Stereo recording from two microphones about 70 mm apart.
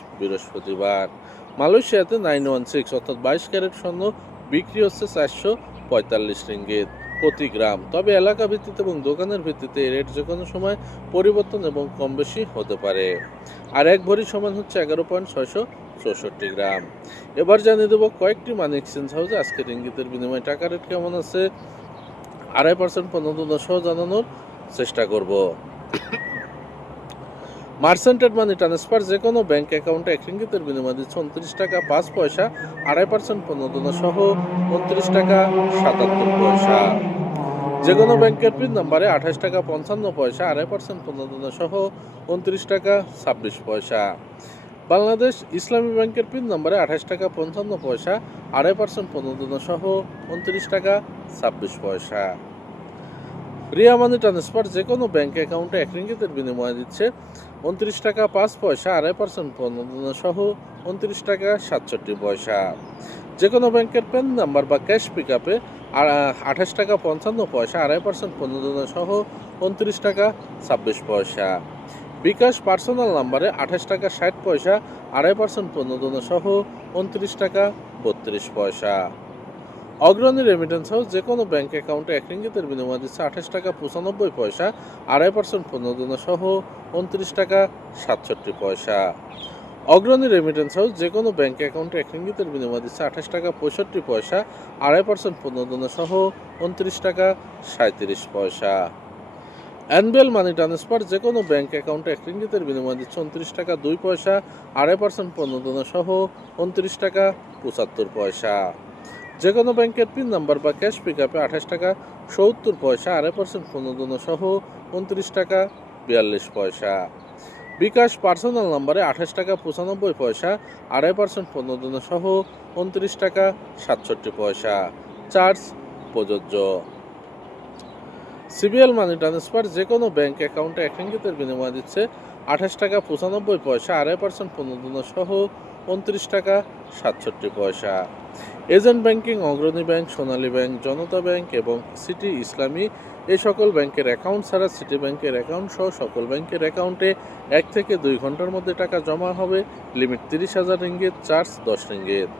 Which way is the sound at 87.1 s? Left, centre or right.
Left.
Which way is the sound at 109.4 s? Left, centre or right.
Left.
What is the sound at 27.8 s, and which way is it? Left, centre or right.
Speech, left.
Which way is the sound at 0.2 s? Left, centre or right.
Left.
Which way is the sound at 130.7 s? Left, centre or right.
Left.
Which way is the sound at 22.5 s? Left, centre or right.
Left.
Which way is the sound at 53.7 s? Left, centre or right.
Left.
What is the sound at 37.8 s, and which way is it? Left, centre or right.
Speech, left.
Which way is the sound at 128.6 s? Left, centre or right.
Left.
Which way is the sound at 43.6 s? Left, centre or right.
Left.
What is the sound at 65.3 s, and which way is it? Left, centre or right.
Speech, left.